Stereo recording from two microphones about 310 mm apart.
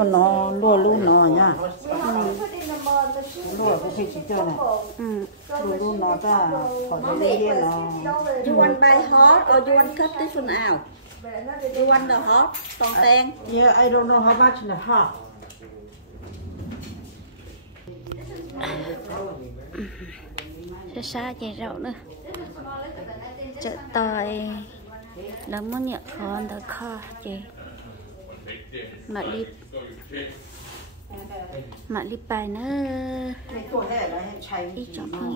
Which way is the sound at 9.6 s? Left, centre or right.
Left.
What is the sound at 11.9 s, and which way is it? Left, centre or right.
Speech, left.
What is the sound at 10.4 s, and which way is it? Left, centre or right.
A woman's voice, left.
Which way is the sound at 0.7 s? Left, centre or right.
Left.